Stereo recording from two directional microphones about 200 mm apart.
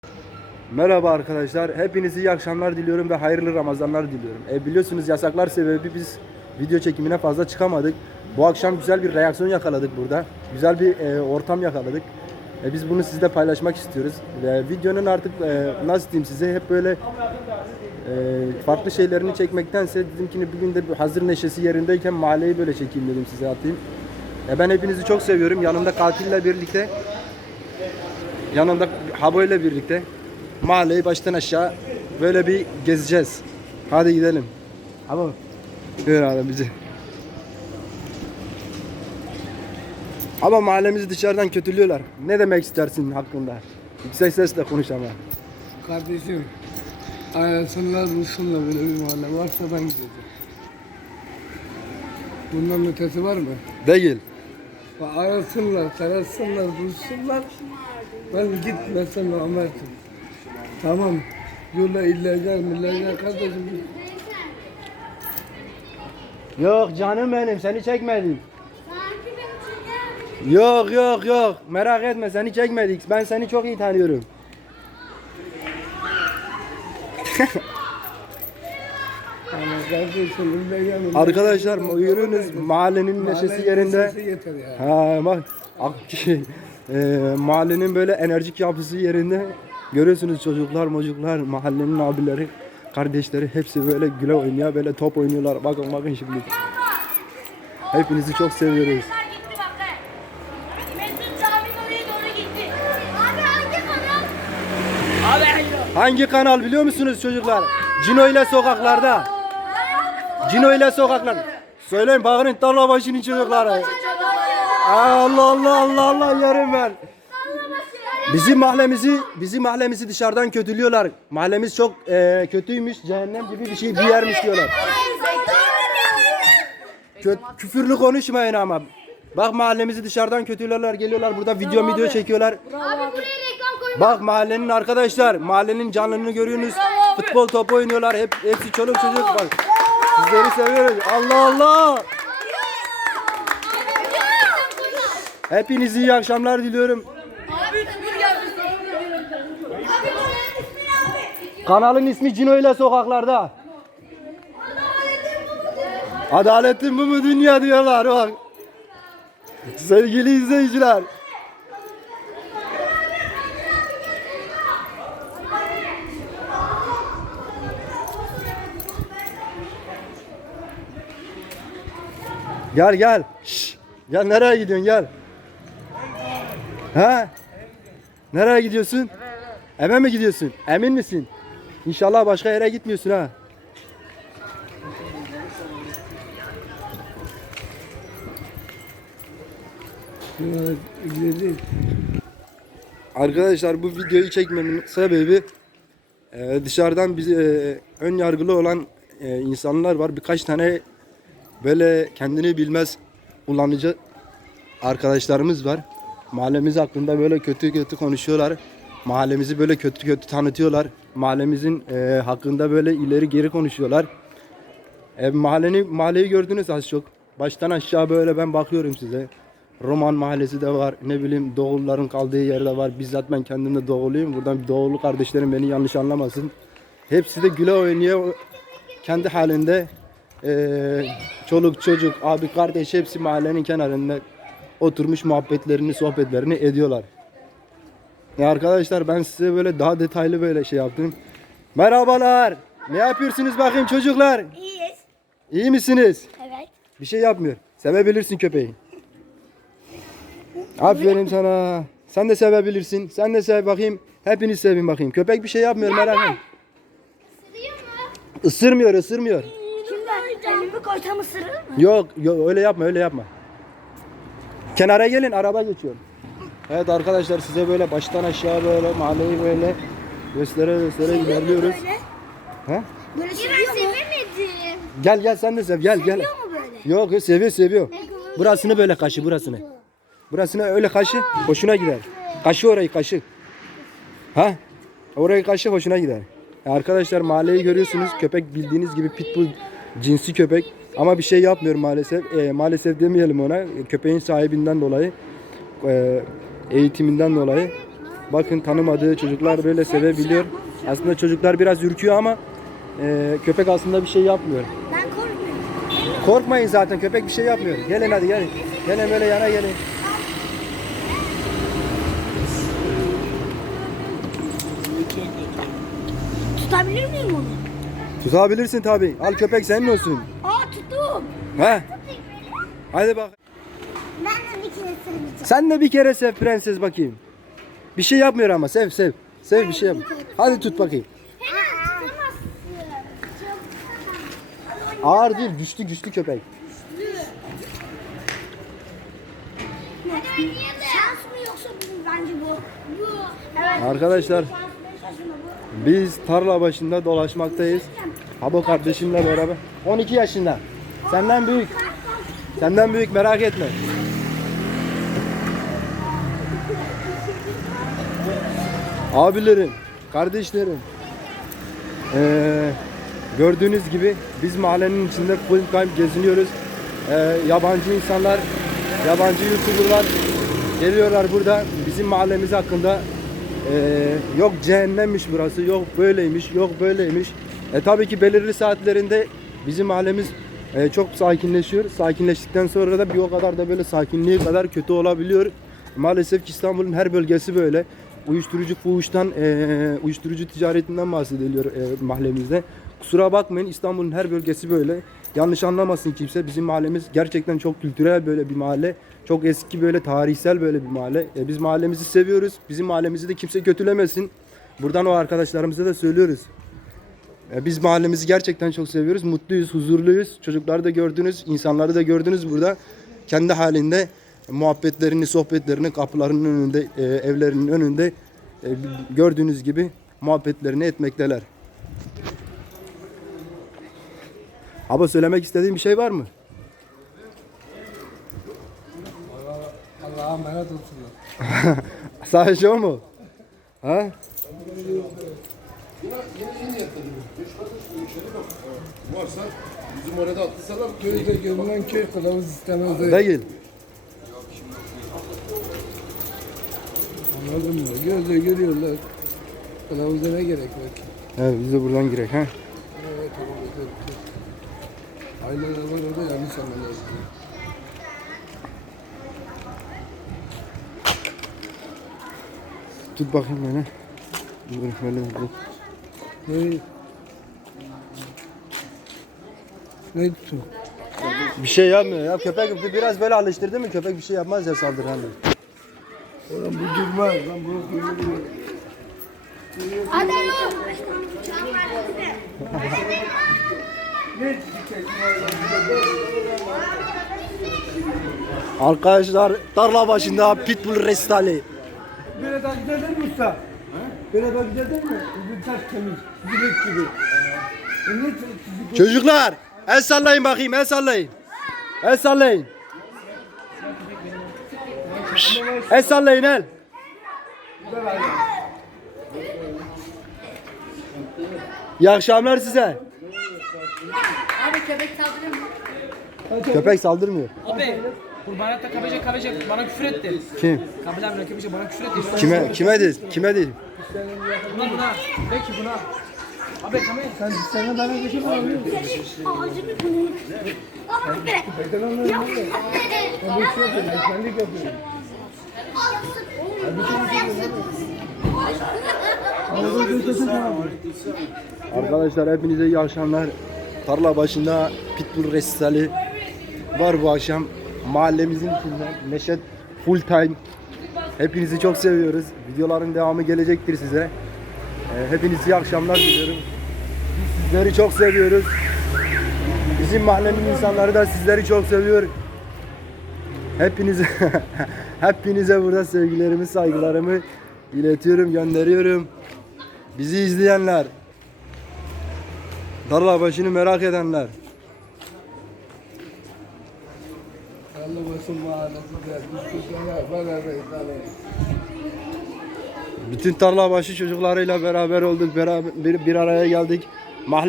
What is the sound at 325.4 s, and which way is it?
Speech, 15° left (ahead or behind).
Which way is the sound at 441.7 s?
45° left (ahead or behind).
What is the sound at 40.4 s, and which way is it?
A man's voice, 5° left (ahead or behind).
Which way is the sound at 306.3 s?
20° left (ahead or behind).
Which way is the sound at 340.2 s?
40° left (ahead or behind).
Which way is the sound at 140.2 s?
10° left (ahead or behind).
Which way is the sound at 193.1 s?
Centre (ahead or behind).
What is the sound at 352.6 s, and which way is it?
Speech, 10° left (ahead or behind).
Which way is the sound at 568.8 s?
5° right (ahead or behind).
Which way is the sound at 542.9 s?
10° left (ahead or behind).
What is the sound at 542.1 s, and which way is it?
Speech, 25° left (ahead or behind).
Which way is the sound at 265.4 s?
10° right (ahead or behind).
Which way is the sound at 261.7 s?
5° left (ahead or behind).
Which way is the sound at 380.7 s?
10° left (ahead or behind).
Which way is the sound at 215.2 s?
5° left (ahead or behind).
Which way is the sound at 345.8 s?
10° left (ahead or behind).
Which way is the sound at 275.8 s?
5° left (ahead or behind).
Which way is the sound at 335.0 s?
20° left (ahead or behind).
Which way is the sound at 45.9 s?
65° left (ahead or behind).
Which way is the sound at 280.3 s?
20° left (ahead or behind).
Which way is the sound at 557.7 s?
20° left (ahead or behind).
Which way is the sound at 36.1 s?
5° left (ahead or behind).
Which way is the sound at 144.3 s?
20° right (ahead or behind).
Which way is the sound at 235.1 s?
Centre (ahead or behind).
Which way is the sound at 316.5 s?
25° left (ahead or behind).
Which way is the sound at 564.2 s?
10° left (ahead or behind).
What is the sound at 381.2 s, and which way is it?
Speech, centre (ahead or behind).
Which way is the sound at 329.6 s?
30° left (ahead or behind).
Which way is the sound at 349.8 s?
20° left (ahead or behind).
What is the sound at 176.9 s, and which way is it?
Speech, 10° left (ahead or behind).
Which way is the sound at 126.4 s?
30° left (ahead or behind).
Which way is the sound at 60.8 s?
45° left (ahead or behind).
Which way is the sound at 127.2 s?
15° left (ahead or behind).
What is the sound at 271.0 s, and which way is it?
Speech, 50° left (ahead or behind).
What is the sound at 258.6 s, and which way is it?
A man's voice, 5° left (ahead or behind).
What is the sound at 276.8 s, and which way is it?
Speech, 20° left (ahead or behind).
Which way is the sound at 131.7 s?
Centre (ahead or behind).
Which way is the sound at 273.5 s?
50° left (ahead or behind).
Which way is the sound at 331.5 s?
45° left (ahead or behind).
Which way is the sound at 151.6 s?
Centre (ahead or behind).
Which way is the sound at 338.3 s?
50° left (ahead or behind).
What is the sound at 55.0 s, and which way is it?
Speech, 50° left (ahead or behind).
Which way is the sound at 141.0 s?
10° left (ahead or behind).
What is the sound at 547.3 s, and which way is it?
A man's voice, centre (ahead or behind).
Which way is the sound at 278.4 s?
35° left (ahead or behind).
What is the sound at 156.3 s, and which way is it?
A man's voice, 10° left (ahead or behind).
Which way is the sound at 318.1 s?
15° left (ahead or behind).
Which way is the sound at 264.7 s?
15° left (ahead or behind).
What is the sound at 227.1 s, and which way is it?
A man's voice, 5° left (ahead or behind).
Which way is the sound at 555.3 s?
10° left (ahead or behind).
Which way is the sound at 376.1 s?
5° left (ahead or behind).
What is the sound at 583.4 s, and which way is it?
A man's voice, centre (ahead or behind).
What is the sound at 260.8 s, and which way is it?
A man's voice, 5° right (ahead or behind).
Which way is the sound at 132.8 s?
5° left (ahead or behind).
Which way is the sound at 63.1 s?
55° left (ahead or behind).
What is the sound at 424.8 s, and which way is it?
Speech, 15° left (ahead or behind).